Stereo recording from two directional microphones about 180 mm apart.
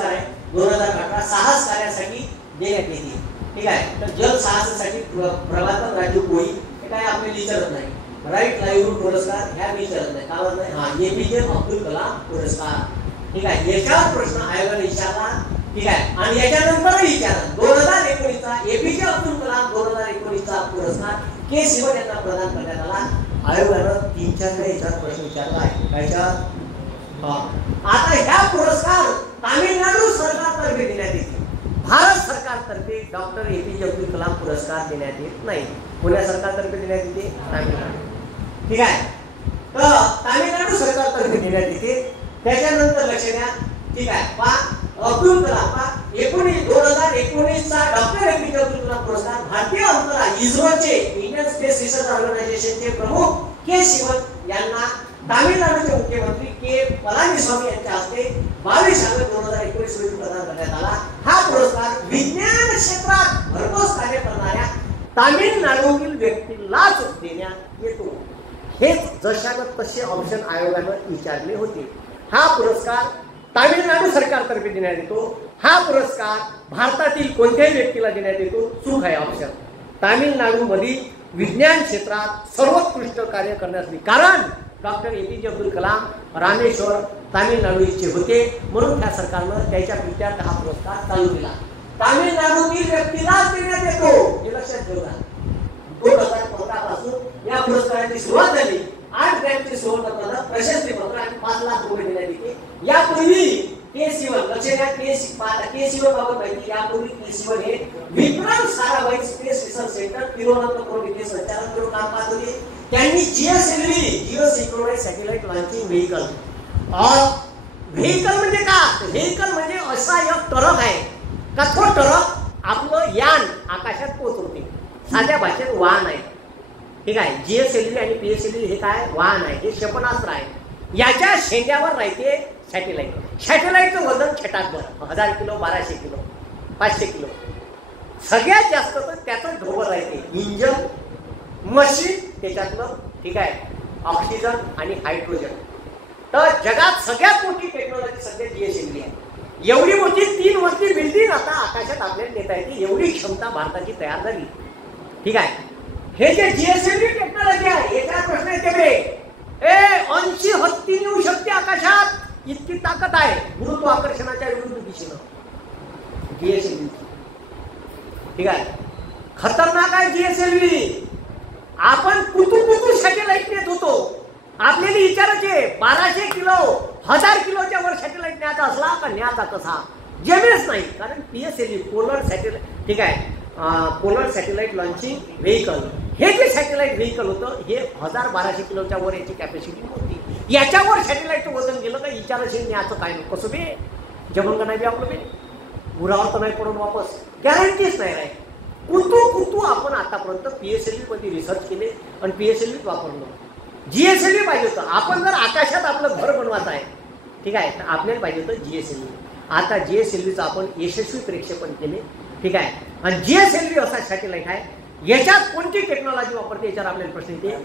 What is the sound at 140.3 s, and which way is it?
A woman's voice, 15° right (ahead or behind).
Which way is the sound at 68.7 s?
20° left (ahead or behind).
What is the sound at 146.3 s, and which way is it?
A woman's voice, 5° right (ahead or behind).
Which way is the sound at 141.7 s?
15° right (ahead or behind).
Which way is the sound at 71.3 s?
15° left (ahead or behind).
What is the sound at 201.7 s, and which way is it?
A woman's voice, 10° right (ahead or behind).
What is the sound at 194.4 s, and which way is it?
A man's voice, 10° right (ahead or behind).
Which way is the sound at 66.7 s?
5° right (ahead or behind).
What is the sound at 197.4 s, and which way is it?
A woman's voice, 15° right (ahead or behind).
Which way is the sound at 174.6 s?
10° right (ahead or behind).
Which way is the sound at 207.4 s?
10° right (ahead or behind).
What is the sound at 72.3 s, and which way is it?
A woman's voice, 10° right (ahead or behind).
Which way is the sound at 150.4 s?
10° right (ahead or behind).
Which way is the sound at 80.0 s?
10° right (ahead or behind).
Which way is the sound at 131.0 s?
Centre (ahead or behind).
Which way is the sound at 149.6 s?
5° left (ahead or behind).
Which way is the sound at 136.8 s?
5° right (ahead or behind).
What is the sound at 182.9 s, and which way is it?
A man's voice, 10° right (ahead or behind).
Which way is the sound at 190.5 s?
5° right (ahead or behind).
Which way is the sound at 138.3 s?
5° right (ahead or behind).